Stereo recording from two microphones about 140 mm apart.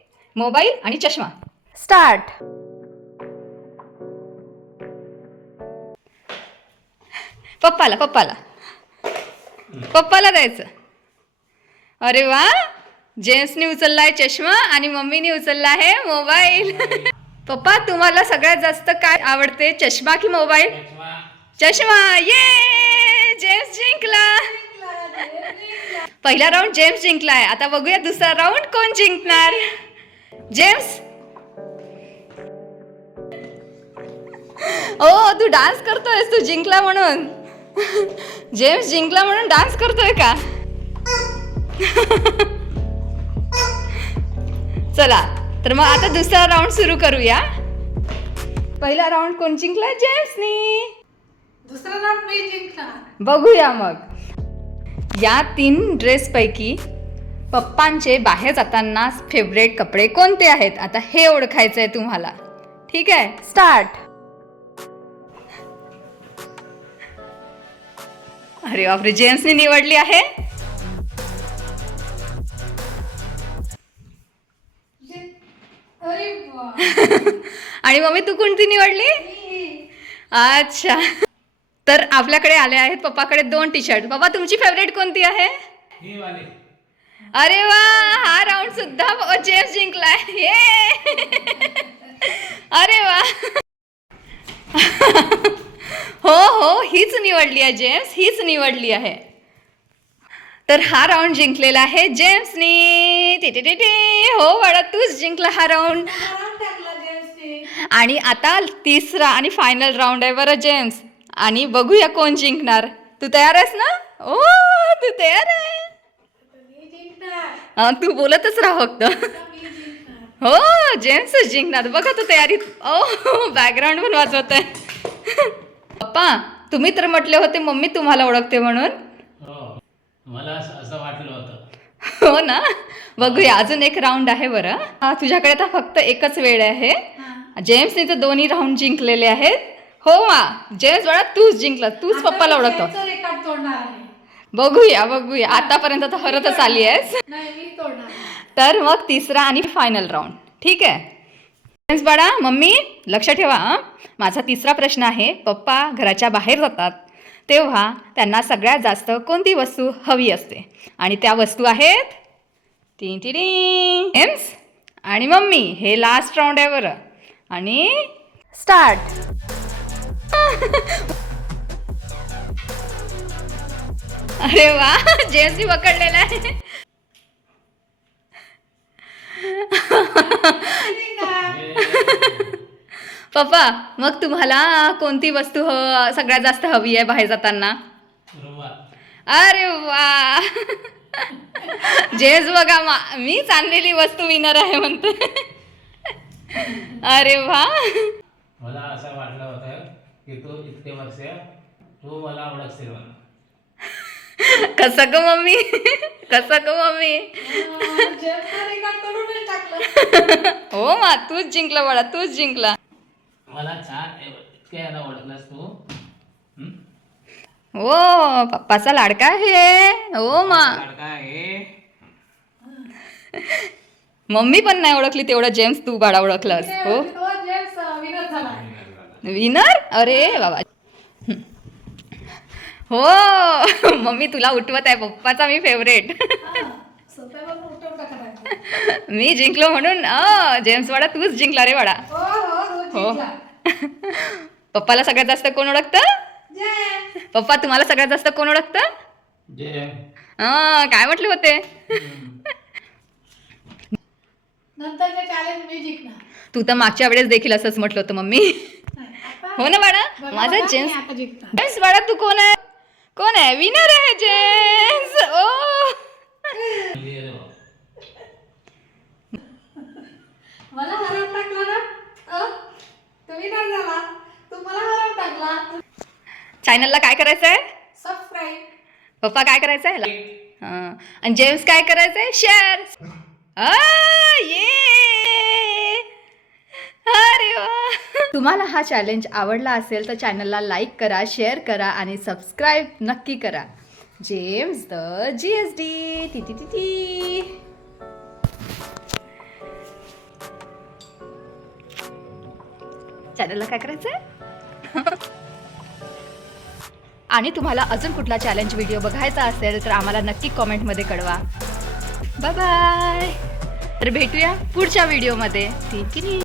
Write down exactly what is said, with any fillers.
Mobile आणि चष्मा. Start. पप्पाला पप्पाला पप्पाला द्यायचं. अरे वा, जेम्सने उचलला आहे चष्मा आणि मम्मीने उचलला आहे मोबाईल. पप्पा, तुम्हाला सगळ्यात जास्त काय आवडते, चष्मा की मोबाईल? चष्मा. ये, जेम्स जिंकला. पहिला राऊंड जेम्स जिंकला आहे. आता बघूया दुसरा राऊंड कोण जिंकणार. जेम्स, ओ तू डान्स करतोयस, तू जिंकला म्हणून. जेम्स जिंकला म्हणून डान्स करतोय का? चला तर मग आता दुसरा राऊंड सुरू करूया. पहिला राऊंड कोण जिंकला? जेम्सनी. दुसरा राऊंड मी जिंकला. बघूया मग या तीन ड्रेस पैकी पप्पांचे बाहेर जाताना फेवरेट कपडे कोणते आहेत. आता हे ओळखायचंय तुम्हाला. ठीक आहे, स्टार्ट. अरे बापरे, जेम्सने निवडली आहे. आणि मम्मी तू कोणती निवडली? अच्छा, तर आपल्याकडे आले आहेत पप्पाकडे दोन टी शर्ट. पप्पा, तुमची फेवरेट कोणती आहे? अरे वा, हा राऊंड सुद्धा जेम्स जिंकलाय. अरे वा. हो हो, हीच निवडली आहे जेम्स, हीच निवडली आहे. तर हा राऊंड जिंकलेला आहे जेम्सनी. टे टे टे. हो बाळा, तूच जिंकला हा राऊंड. आणि आता तिसरा आणि फायनल राऊंड आहे बरं जेम्स. आणि बघूया कोण जिंकणार. तू तयार आहेस ना? ओ तू तयार आहे. तू बोलतच राह फक्त. हो, जेम्सच जिंकणार. बघा तू तयारीत. ओ बॅकग्राऊंड पण वाजवत आहे. पप्पा, तुम्ही तर म्हटले होते मम्मी तुम्हाला ओळखते म्हणून. मला असं वाटलं होतं. हो ना. बघूया, अजून एक राऊंड आहे बरं. हा, तुझ्याकडे आता फक्त एकच वेळ आहे. जेम्सने तर दोन्ही राऊंड जिंकलेले आहेत. हो मा, जेम्स बाळा तूच जिंकला, तूच पप्पाला ओळखतो. बघूया बघूया, आतापर्यंत तर हरतच आली आहेस. तर मग तिसरा आणि फायनल राऊंड. ठीक आहे जेम्स बाळा. मम्मी लक्ष ठेवा. माझा तिसरा प्रश्न आहे, पप्पा घराच्या बाहेर जातात तेव्हा त्यांना सगळ्यात जास्त कोणती वस्तू हवी असते? आणि त्या वस्तू आहेत टी टी टी जेम्स आणि मम्मी. हे लास्ट राऊंड आहे बरं. आणि स्टार्ट. अरे वा, जेम्सनी पकडलेला आहे. पप्पा मग तुम्हाला कोणती वस्तू ह सगळ्यात जास्त हवी आहे बाहेर जाताना? अरे वा, जेच बघा मा मीच आणलेली वस्तू विनर आहे म्हणते. अरे वा, मला असं वाटलं होतं की तू इतके वर्ष तू मला ओळखशील मला. कसं ग मम्मी, कसं ग मम्मी? हो मा, तूच जिंकला बाळा, तूच जिंकला. मला छान इतके याला ओळखलास तू. हो, पप्पाचा लाडका आहे. हो मा, लाडका आहे. मम्मी पण नाही ओळखली तेवढं जेम्स तू बाळा ओळखलास. हो, विनर. अरे बाबा, हो मम्मी तुला उठवत आहे. पप्पाचा मी फेवरेट. मी जिंकलो म्हणून जेम्स वाडा तूच जिंकला रे वाडा. हो, पप्पाला सगळ्यात जास्त कोण ओळखतं? पप्पा तुम्हाला सगळ्यात जास्त कोण ओळखतं? काय म्हटले होते? तू तर मागच्या वेळेस देखील असंच म्हटलं होतं मम्मी. हो ना बाळा, माझा जेम्स. जेम्स बाळा तू कोण आहे? कोण आहे? विनर आहे जेम्स. ओ मला हरवून टाकला ना तुम्ही. काय झाला? तू मला हरवून टाकला. चॅनलला काय करायचं आहे? सबस्क्राईब. पप्पा काय करायचं आहे? हां. आणि जेम्स काय करायचं आहे? शेअर. ये, अरे वा. तुम्हाला हा चॅलेंज आवडला असेल तर चॅनलला लाईक करा, शेअर करा आणि सबस्क्राईब नक्की करा. James the G S D. T T T T. चॅनलला काय करायचं आहे? आणि तुम्हाला अजून कुठला चॅलेंज व्हिडिओ बघायचा असेल तर आम्हाला नक्की कॉमेंटमध्ये कळवा. Bye bye. तर भेटूया पुढच्या व्हिडिओमध्ये. ठीक आहे.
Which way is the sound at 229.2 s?
15° left (ahead or behind).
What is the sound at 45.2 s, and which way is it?
Music, 5° right (ahead or behind).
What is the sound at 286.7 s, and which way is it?
Whimper, centre (ahead or behind).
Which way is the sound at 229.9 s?
35° left (ahead or behind).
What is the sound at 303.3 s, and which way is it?
A woman's voice, 15° left (ahead or behind).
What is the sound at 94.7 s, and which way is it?
Speech, centre (ahead or behind).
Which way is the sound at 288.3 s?
10° left (ahead or behind).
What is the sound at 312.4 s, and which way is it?
Speech, centre (ahead or behind).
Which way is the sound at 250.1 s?
5° left (ahead or behind).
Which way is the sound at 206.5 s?
Centre (ahead or behind).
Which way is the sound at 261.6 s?
15° left (ahead or behind).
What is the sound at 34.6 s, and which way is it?
A woman's voice, centre (ahead or behind).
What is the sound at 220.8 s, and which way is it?
A woman's voice, 15° left (ahead or behind).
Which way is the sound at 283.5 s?
5° left (ahead or behind).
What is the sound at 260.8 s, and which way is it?
A woman's voice, 35° left (ahead or behind).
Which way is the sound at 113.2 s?
5° left (ahead or behind).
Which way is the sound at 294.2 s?
20° left (ahead or behind).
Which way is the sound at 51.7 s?
10° right (ahead or behind).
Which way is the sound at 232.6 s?
10° left (ahead or behind).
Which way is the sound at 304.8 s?
Centre (ahead or behind).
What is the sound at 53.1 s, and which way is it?
A woman's voice, 15° left (ahead or behind).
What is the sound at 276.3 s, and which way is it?
A woman's voice, 10° left (ahead or behind).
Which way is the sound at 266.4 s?
15° left (ahead or behind).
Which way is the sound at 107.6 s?
15° left (ahead or behind).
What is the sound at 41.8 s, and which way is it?
Laughter, centre (ahead or behind).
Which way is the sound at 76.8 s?
Centre (ahead or behind).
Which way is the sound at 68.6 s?
10° left (ahead or behind).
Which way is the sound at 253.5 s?
5° left (ahead or behind).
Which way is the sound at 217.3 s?
15° left (ahead or behind).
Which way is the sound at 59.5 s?
15° left (ahead or behind).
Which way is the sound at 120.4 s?
Centre (ahead or behind).